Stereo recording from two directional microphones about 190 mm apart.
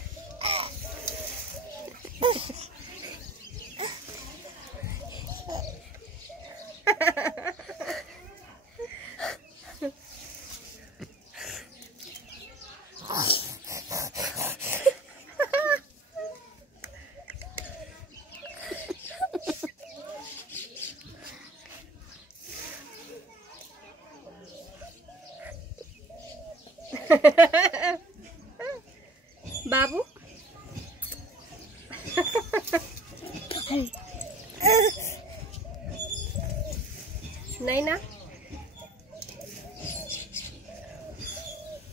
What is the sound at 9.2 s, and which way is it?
Gasp, 5° left (ahead or behind).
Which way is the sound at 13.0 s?
20° right (ahead or behind).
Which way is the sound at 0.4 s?
30° right (ahead or behind).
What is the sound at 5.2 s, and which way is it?
Laughter, 15° right (ahead or behind).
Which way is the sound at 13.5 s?
15° right (ahead or behind).